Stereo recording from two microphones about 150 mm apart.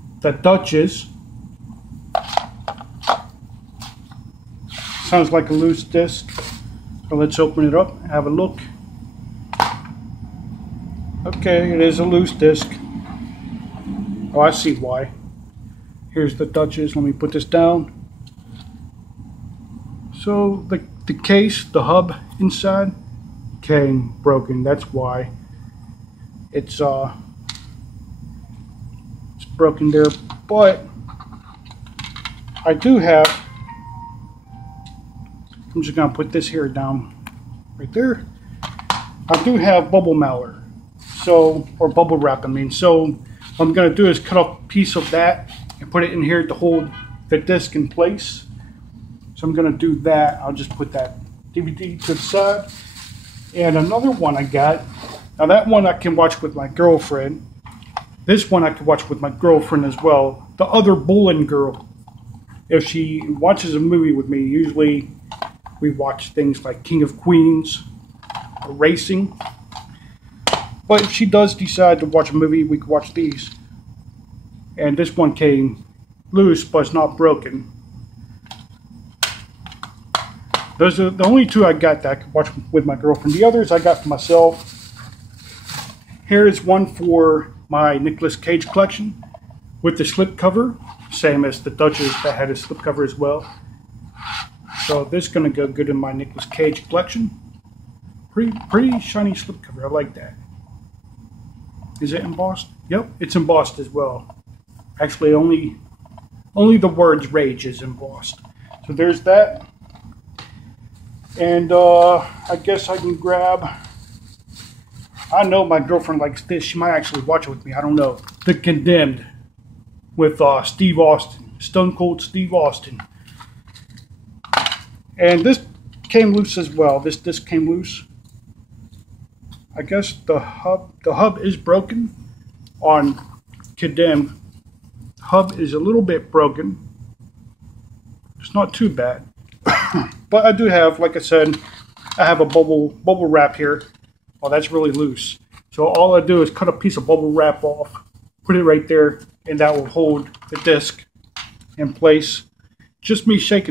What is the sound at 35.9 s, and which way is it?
Speech, 10° right (ahead or behind).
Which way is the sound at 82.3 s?
15° right (ahead or behind).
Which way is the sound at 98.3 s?
20° left (ahead or behind).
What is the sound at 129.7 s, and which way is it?
A man's voice, 5° right (ahead or behind).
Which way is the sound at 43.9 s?
10° left (ahead or behind).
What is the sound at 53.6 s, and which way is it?
Speech, 25° right (ahead or behind).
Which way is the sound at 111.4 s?
15° right (ahead or behind).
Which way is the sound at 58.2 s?
15° left (ahead or behind).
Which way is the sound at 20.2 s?
5° left (ahead or behind).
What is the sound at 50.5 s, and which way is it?
Speech, 15° right (ahead or behind).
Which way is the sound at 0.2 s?
15° left (ahead or behind).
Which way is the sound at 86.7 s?
Centre (ahead or behind).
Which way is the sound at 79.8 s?
10° right (ahead or behind).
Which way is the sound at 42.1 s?
Centre (ahead or behind).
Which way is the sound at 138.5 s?
5° left (ahead or behind).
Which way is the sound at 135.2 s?
5° left (ahead or behind).